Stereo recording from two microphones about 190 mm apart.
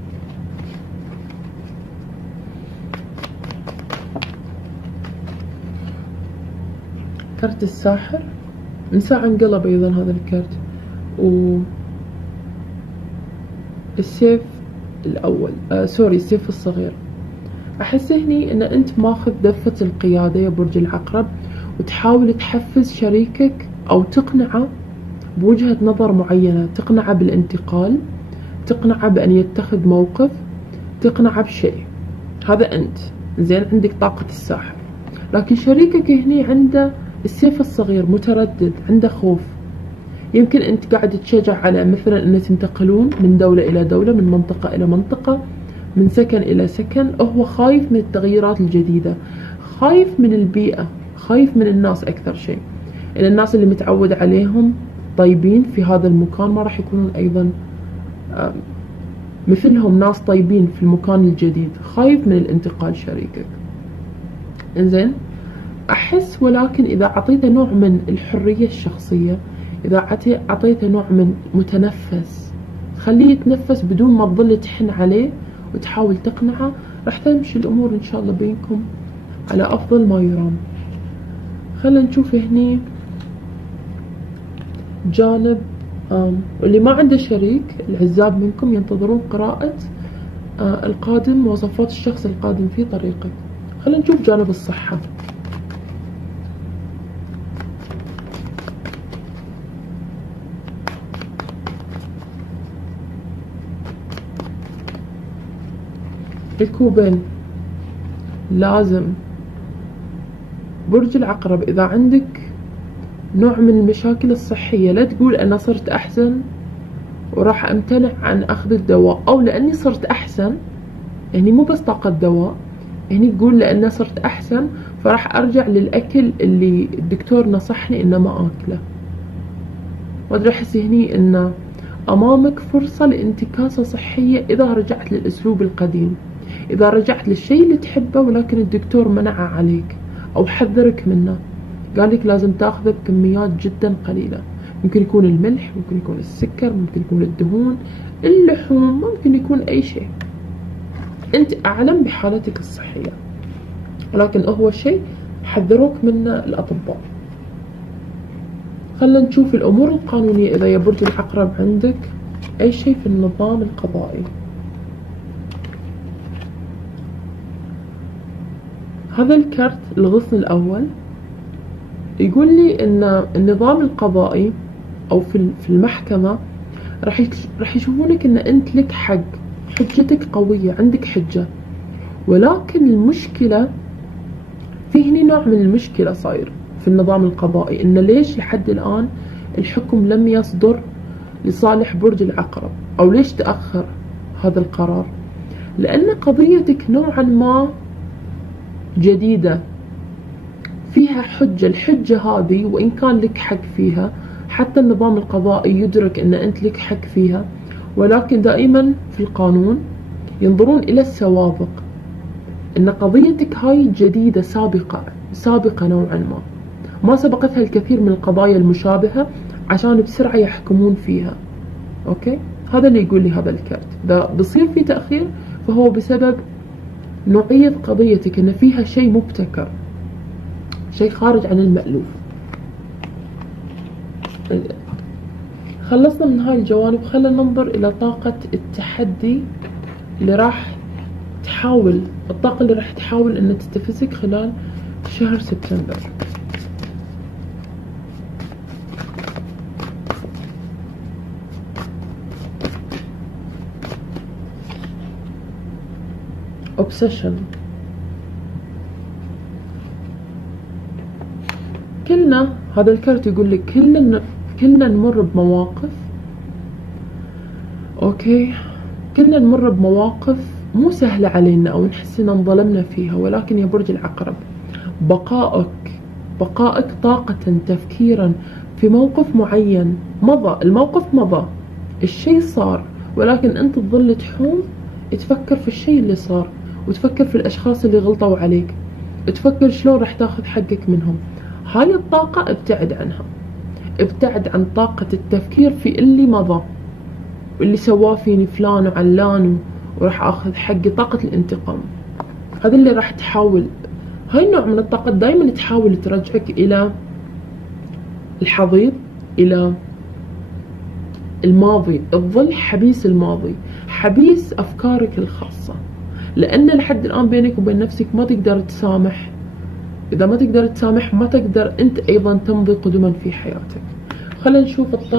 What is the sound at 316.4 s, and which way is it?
Speech, 15° left (ahead or behind).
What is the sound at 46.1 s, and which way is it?
Speech, 15° left (ahead or behind).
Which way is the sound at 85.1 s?
25° left (ahead or behind).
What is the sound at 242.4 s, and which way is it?
A woman's voice, 15° left (ahead or behind).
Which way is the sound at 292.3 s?
15° left (ahead or behind).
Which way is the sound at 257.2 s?
25° left (ahead or behind).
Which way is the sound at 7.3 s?
20° left (ahead or behind).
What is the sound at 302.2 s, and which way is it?
A woman's voice, 20° left (ahead or behind).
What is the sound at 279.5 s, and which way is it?
A woman's voice, 15° left (ahead or behind).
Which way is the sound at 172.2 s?
20° left (ahead or behind).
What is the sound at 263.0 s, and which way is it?
A woman's voice, 15° left (ahead or behind).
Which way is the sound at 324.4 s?
25° left (ahead or behind).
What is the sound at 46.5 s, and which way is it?
A woman's voice, 15° left (ahead or behind).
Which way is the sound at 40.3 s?
15° left (ahead or behind).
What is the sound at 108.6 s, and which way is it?
A woman's voice, 20° left (ahead or behind).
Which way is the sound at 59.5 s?
15° left (ahead or behind).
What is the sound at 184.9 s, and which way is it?
A woman's voice, 15° left (ahead or behind).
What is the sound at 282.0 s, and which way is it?
A woman's voice, 15° left (ahead or behind).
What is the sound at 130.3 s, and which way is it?
A woman's voice, 15° left (ahead or behind).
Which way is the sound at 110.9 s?
15° left (ahead or behind).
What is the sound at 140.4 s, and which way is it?
Speech, 15° left (ahead or behind).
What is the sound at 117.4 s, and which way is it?
A woman's voice, 20° left (ahead or behind).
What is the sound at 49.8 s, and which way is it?
A woman's voice, 15° left (ahead or behind).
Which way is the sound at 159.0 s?
25° left (ahead or behind).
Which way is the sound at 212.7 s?
15° left (ahead or behind).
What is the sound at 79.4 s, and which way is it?
Speech, 15° left (ahead or behind).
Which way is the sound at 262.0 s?
15° left (ahead or behind).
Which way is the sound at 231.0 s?
20° left (ahead or behind).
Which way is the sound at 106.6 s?
15° left (ahead or behind).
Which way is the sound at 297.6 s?
15° left (ahead or behind).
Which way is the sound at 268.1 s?
15° left (ahead or behind).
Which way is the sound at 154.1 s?
20° left (ahead or behind).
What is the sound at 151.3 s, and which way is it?
Speech, 20° left (ahead or behind).